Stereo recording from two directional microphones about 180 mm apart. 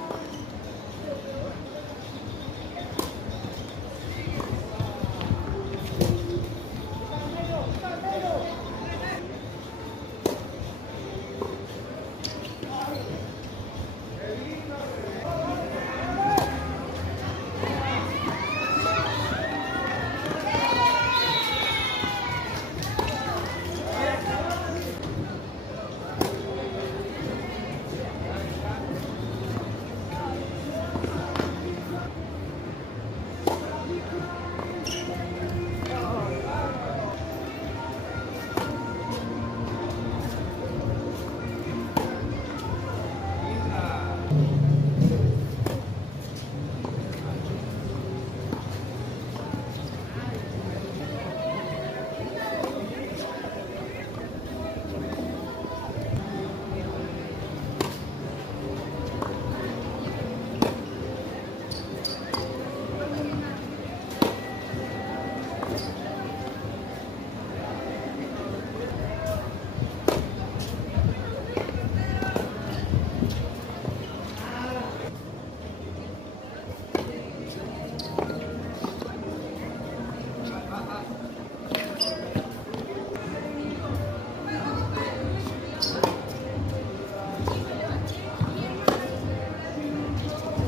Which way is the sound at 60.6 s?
20° right (ahead or behind).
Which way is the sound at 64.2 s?
25° right (ahead or behind).